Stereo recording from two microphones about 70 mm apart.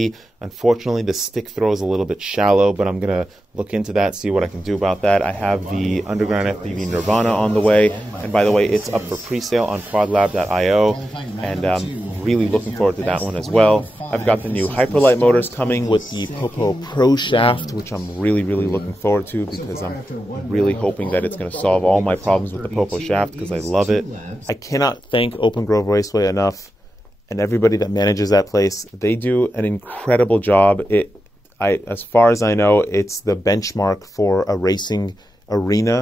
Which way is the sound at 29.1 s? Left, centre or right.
Left.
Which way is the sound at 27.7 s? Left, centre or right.
Left.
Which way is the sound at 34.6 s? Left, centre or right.
Left.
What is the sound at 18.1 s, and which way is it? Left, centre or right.
Speech, left.